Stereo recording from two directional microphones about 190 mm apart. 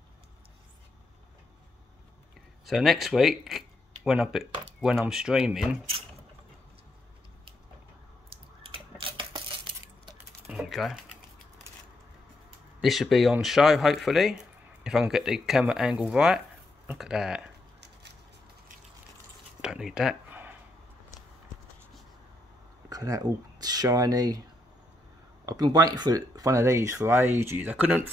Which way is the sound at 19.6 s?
5° right (ahead or behind).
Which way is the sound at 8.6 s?
25° right (ahead or behind).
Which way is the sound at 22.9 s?
20° right (ahead or behind).